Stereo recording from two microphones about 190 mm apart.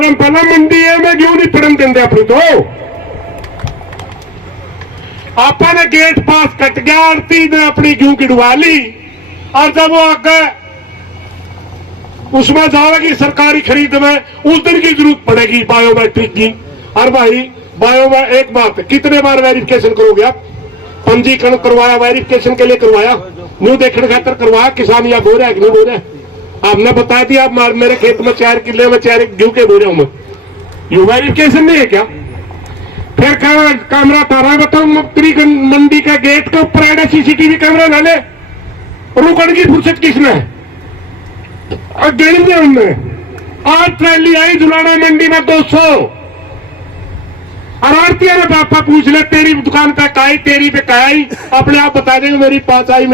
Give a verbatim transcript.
ਪਹਿਲਾਂ ਮੰਡੀ ਹੈ, ਮੈਂ ਕਿਉਂ ਨਹੀਂ ਫਿਰਨ ਦਿੰਦੇ ਆਪਣੀ ਤੋਂ। ਆਪਾਂ ने गेट पास कट गया, आरती ने अपनी क्यों गिड़वा ली, और जब वो आगे उसमें जाएगी सरकारी खरीद में, उस दिन की जरूरत पड़ेगी बायोमेट्रिक की। और भाई बायो एक बात, कितने बार वेरिफिकेशन करोगे आप? पंजीकरण करवाया, वेरिफिकेशन के लिए करवाया, न्यू देखने खातर करवाया, किसान या बोल रहा है कि नहीं बोल रहा है? आपने बता दिया आप मेरे खेत में चार किले में चार गेहूं के बोल रहा हूं मैं, यू वेरिफिकेशन नहीं है क्या? फिर कैमरा तारा बताओ, मंडी का गेट के ऊपर आया सीसीटीवी कैमरा ना ले, रुकने की फुर्सत किसने है? हमने आज ट्रैली आई जुलाना मंडी में दो सौ, और आरती ने पापा पूछ ले तेरी दुकान पे काई, तेरी पे काई, अपने आप बता देंगे मेरी पांच आई।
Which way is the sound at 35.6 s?
55° right (ahead or behind).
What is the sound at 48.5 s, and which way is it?
A man's voice, 60° right (ahead or behind).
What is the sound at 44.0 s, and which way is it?
A man's voice, 55° right (ahead or behind).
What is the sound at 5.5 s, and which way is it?
A man's voice, 55° right (ahead or behind).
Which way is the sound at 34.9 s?
55° right (ahead or behind).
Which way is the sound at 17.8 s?
60° right (ahead or behind).